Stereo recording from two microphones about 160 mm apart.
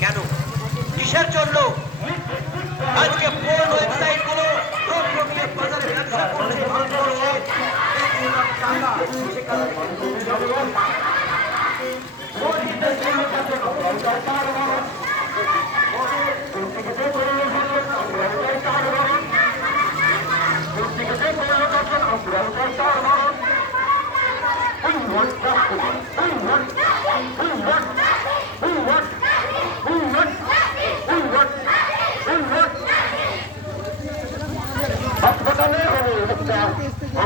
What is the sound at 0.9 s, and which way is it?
A man's voice, 20° right (ahead or behind).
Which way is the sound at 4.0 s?
20° right (ahead or behind).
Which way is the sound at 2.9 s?
20° right (ahead or behind).